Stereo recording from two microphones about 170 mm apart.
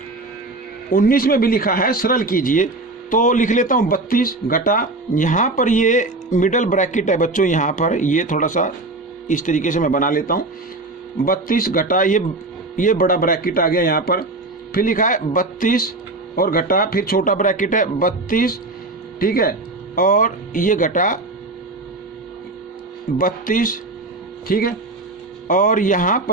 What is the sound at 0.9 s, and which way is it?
A man's voice, 55° left (ahead or behind).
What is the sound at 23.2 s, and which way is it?
A man's voice, 55° left (ahead or behind).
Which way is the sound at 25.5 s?
50° left (ahead or behind).